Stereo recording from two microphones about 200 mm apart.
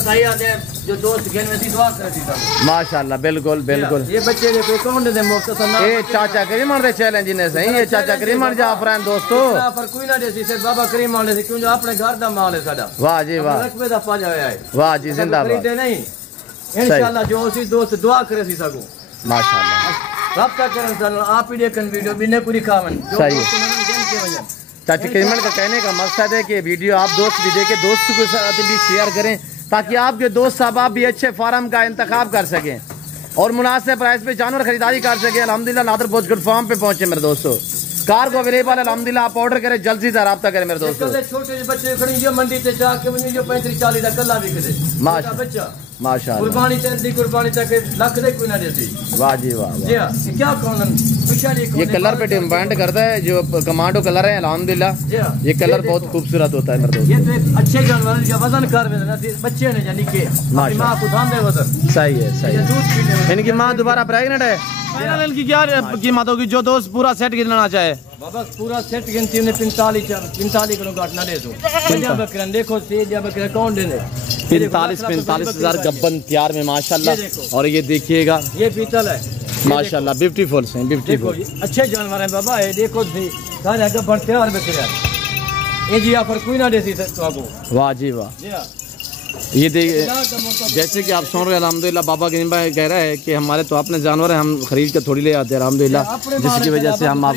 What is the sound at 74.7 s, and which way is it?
A man's voice, 5° left (ahead or behind).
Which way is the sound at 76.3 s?
10° left (ahead or behind).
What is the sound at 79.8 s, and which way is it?
Speech, 15° left (ahead or behind).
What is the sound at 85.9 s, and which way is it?
Speech, 15° left (ahead or behind).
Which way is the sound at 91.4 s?
20° left (ahead or behind).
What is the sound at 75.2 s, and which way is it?
Speech, 25° left (ahead or behind).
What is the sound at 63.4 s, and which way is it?
A man's voice, 15° left (ahead or behind).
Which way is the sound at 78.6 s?
15° right (ahead or behind).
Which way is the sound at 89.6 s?
5° left (ahead or behind).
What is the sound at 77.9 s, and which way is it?
Speech, 5° left (ahead or behind).